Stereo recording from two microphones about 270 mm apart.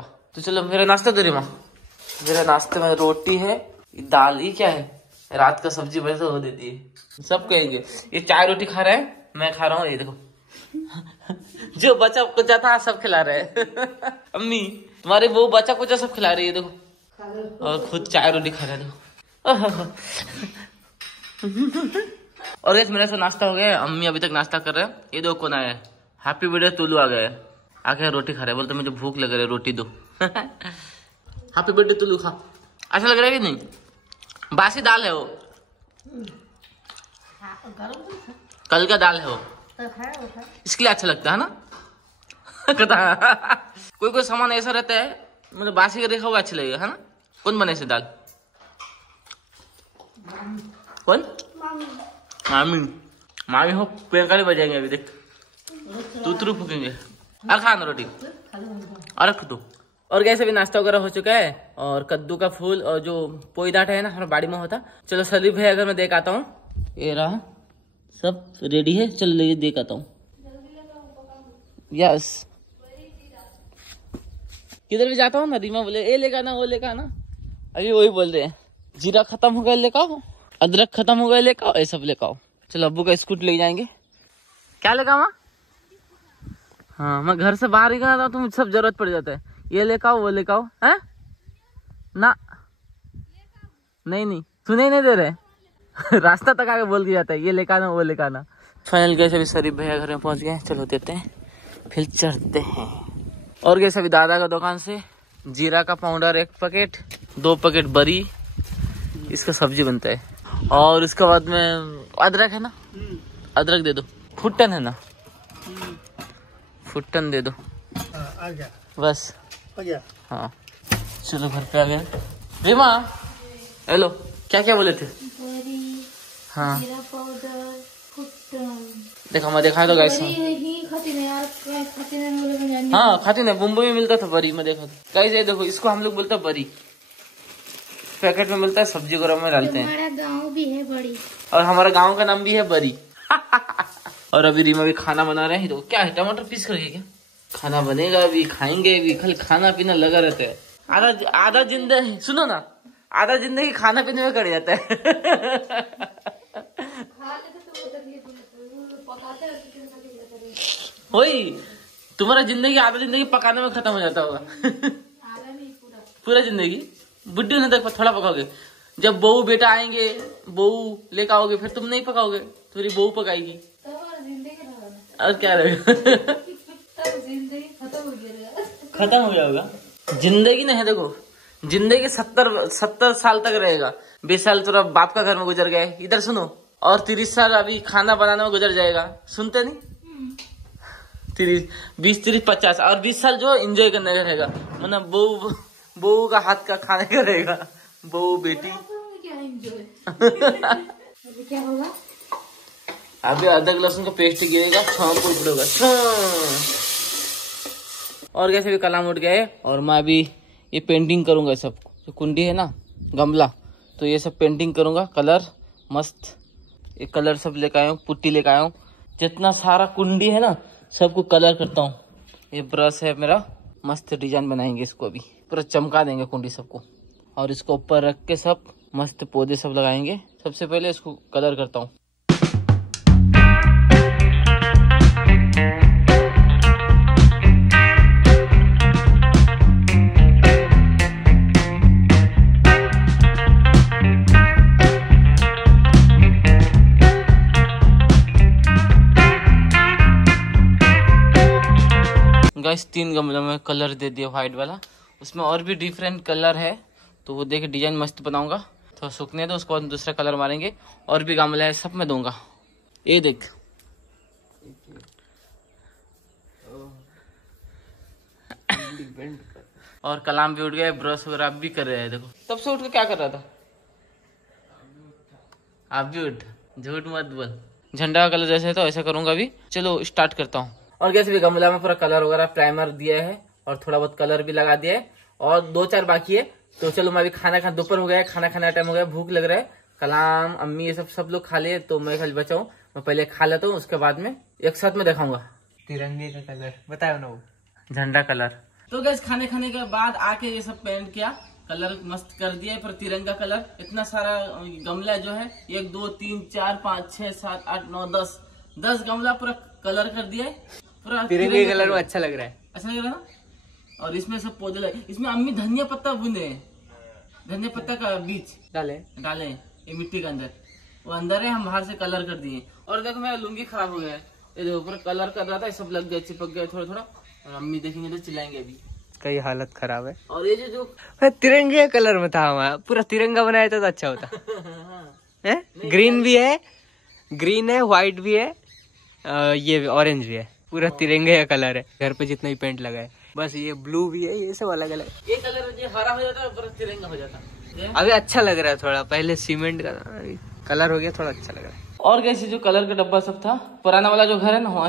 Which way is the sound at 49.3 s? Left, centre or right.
Centre.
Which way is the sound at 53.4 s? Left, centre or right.
Centre.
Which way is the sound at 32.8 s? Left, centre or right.
Centre.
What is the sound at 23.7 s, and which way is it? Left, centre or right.
A man's voice, centre.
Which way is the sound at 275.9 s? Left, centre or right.
Centre.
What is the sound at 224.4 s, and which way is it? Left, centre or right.
A man's voice, centre.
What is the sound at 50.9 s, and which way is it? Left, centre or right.
Music, centre.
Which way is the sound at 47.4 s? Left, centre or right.
Centre.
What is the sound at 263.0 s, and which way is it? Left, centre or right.
A man's voice, centre.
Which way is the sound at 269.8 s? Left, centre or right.
Centre.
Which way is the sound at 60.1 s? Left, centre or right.
Centre.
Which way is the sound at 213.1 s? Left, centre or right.
Centre.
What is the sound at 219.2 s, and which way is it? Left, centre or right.
A man's voice, centre.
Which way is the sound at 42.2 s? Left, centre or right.
Centre.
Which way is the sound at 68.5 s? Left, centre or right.
Centre.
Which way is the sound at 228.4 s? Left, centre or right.
Centre.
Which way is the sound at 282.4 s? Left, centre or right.
Centre.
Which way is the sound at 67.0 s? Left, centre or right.
Centre.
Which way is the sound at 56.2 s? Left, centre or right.
Centre.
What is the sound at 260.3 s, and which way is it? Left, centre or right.
A man's voice, centre.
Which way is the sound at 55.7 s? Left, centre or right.
Centre.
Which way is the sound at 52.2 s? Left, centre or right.
Centre.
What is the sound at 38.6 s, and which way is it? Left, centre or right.
A man's voice, centre.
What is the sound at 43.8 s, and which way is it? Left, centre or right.
A man's voice, centre.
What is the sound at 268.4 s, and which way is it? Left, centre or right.
Cough, centre.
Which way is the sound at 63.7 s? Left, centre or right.
Centre.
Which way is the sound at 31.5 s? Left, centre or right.
Centre.